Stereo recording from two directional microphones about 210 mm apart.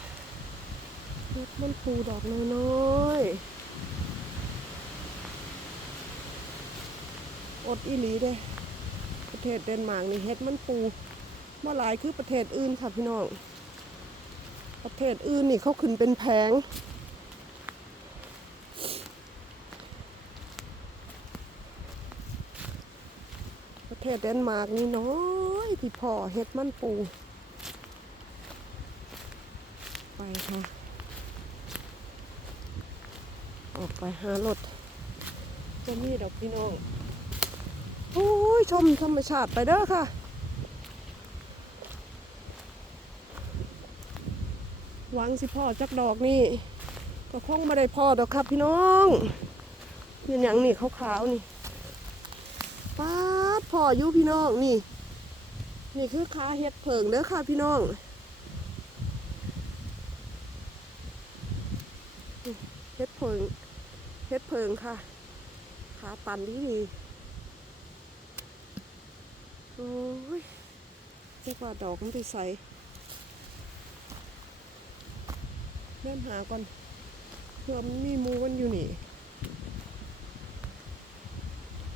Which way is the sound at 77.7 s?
45° right (ahead or behind).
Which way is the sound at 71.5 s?
30° right (ahead or behind).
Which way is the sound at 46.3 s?
25° right (ahead or behind).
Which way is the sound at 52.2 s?
20° right (ahead or behind).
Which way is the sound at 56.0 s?
20° right (ahead or behind).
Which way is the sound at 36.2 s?
40° right (ahead or behind).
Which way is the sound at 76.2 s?
35° right (ahead or behind).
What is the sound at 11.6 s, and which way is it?
Speech, 35° right (ahead or behind).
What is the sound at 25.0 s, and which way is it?
Speech, 30° right (ahead or behind).